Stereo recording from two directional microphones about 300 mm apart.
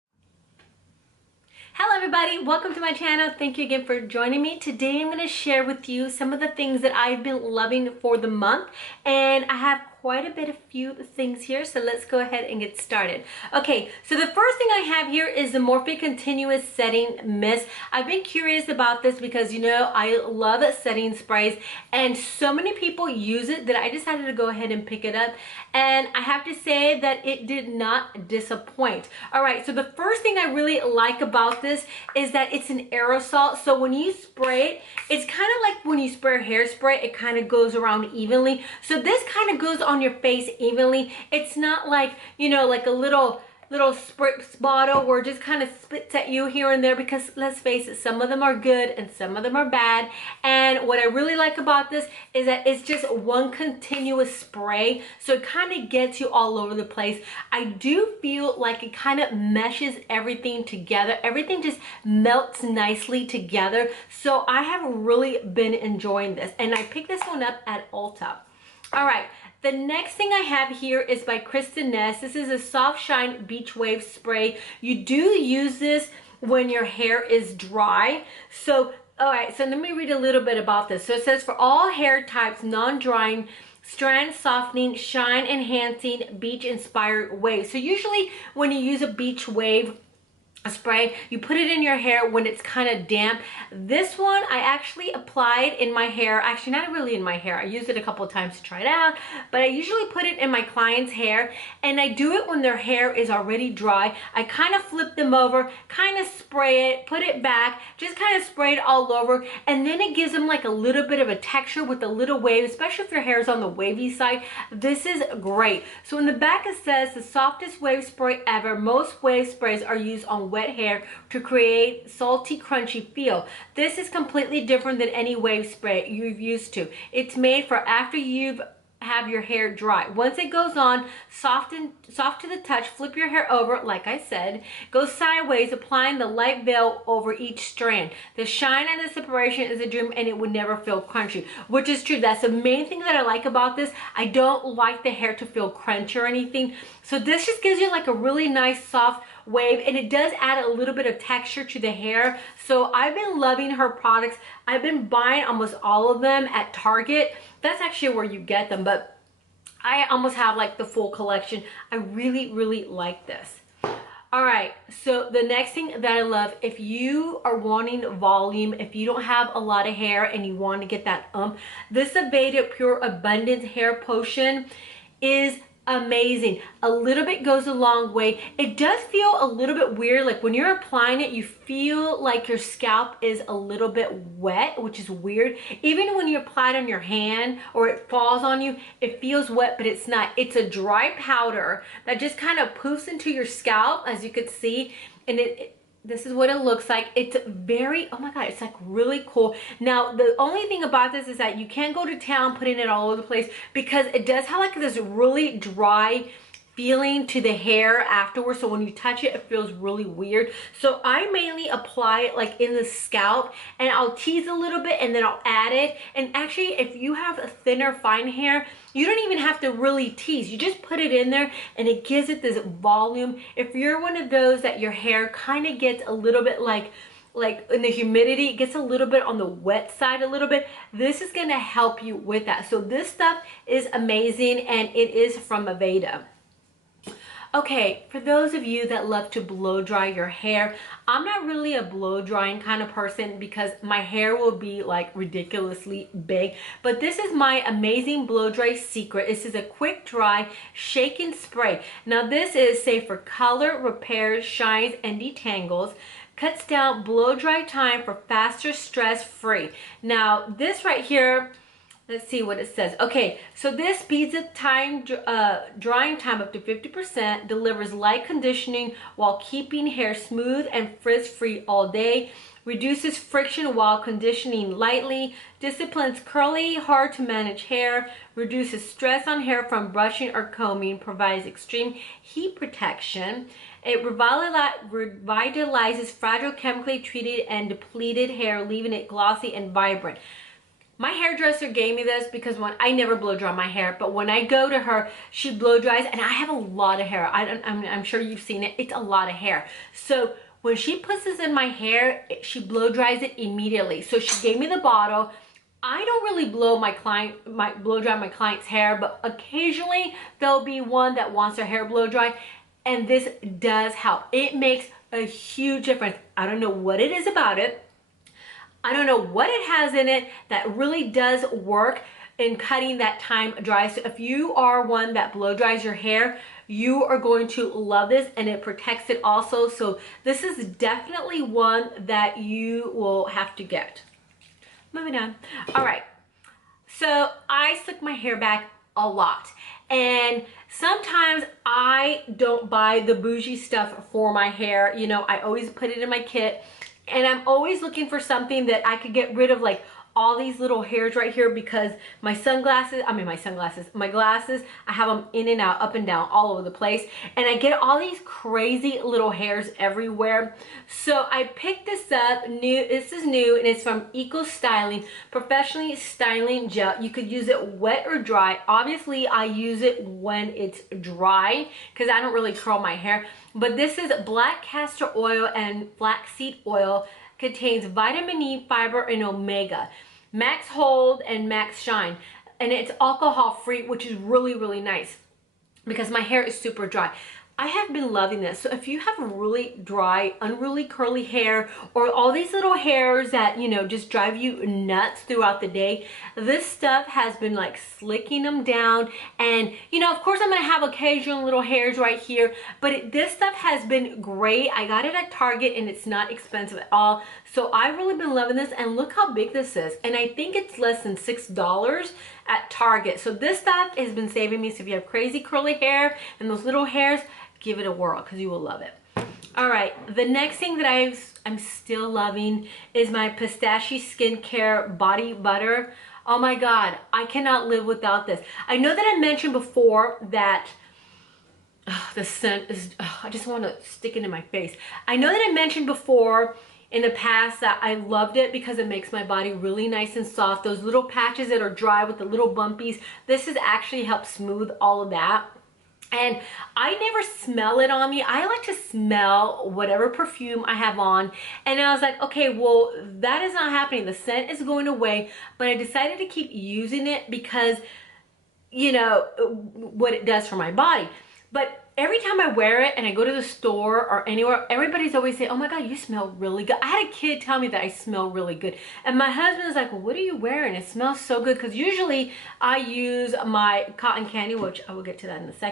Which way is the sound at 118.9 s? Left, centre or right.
Centre.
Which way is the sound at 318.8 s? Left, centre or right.
Centre.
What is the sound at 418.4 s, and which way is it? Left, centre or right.
Speech, centre.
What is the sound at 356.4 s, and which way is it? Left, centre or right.
Speech, centre.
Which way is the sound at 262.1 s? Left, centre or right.
Centre.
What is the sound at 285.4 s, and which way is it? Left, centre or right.
A woman's voice, centre.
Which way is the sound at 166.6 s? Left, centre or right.
Centre.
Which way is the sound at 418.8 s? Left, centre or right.
Centre.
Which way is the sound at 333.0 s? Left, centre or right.
Centre.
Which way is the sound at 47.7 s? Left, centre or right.
Centre.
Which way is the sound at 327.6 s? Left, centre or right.
Centre.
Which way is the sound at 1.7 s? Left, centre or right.
Centre.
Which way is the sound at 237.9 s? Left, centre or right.
Centre.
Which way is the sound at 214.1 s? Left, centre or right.
Centre.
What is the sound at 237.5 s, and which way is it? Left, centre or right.
A woman's voice, centre.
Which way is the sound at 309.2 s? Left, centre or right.
Centre.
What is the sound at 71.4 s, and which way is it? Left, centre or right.
Speech, centre.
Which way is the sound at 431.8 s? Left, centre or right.
Centre.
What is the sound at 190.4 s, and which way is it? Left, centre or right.
Speech, centre.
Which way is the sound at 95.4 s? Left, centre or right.
Centre.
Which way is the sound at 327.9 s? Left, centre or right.
Centre.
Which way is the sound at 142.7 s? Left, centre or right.
Centre.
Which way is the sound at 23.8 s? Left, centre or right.
Centre.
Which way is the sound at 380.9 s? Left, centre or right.
Left.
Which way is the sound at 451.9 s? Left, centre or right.
Centre.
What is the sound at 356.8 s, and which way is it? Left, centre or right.
A woman's voice, centre.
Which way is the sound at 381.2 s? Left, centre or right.
Centre.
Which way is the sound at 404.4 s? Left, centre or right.
Centre.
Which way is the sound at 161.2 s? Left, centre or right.
Centre.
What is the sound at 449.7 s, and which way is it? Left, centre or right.
A woman's voice, centre.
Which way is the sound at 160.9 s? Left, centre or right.
Centre.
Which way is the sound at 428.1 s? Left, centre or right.
Centre.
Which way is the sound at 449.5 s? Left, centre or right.
Left.